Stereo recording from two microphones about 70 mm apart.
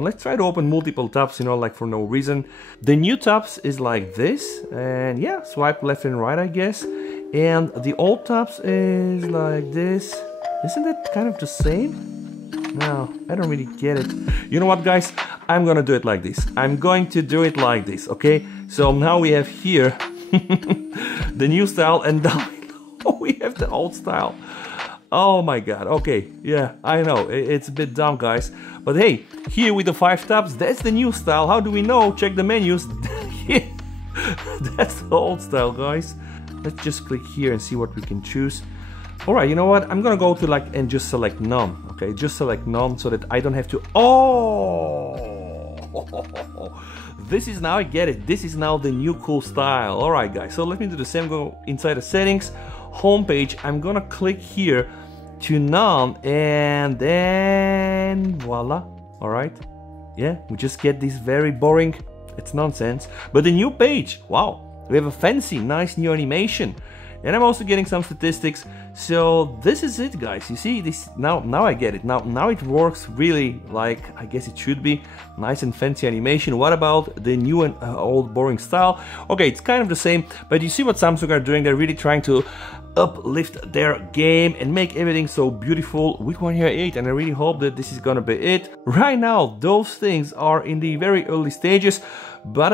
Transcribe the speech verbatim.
Let's try to open multiple tabs, you know, like for no reason. The new tabs is like this, and yeah, swipe left and right, I guess. And the old tabs is like this. Isn't it kind of the same? No, I don't really get it. You know what, guys? I'm gonna do it like this. I'm going to do it like this, okay? So now we have here the new style, and down below we have the old style. Oh my god, okay, yeah, I know, it's a bit dumb, guys. But hey, here with the five tabs, that's the new style. How do we know? Check the menus. Yeah, that's the old style, guys. Let's just click here and see what we can choose. Alright, you know what? I'm gonna go to like and just select none. Okay, just select none so that I don't have to... Oh! This is now, I get it. This is now the new cool style. Alright, guys, so let me do the same. Go inside the settings, homepage. I'm gonna click here to none, and then voila. Alright, yeah, we just get this very boring, it's nonsense, but the new page, wow, we have a fancy nice new animation, and I'm also getting some statistics. So this is it, guys. You see this now now I get it. Now now it works really like I guess it should be. Nice and fancy animation. What about the new and uh, old boring style? Okay, it's kind of the same, but you see what Samsung are doing. They're really trying to uplift their game and make everything so beautiful with One U I eight, and I really hope that this is gonna be it. Right now those things are in the very early stages, but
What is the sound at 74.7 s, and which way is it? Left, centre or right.
Speech, left.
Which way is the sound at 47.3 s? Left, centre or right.
Left.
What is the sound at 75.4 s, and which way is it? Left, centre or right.
Speech, left.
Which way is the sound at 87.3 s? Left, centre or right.
Left.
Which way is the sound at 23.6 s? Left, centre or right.
Left.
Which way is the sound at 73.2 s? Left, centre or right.
Left.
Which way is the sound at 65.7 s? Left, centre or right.
Left.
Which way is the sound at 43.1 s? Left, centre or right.
Left.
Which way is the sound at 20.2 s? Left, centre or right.
Left.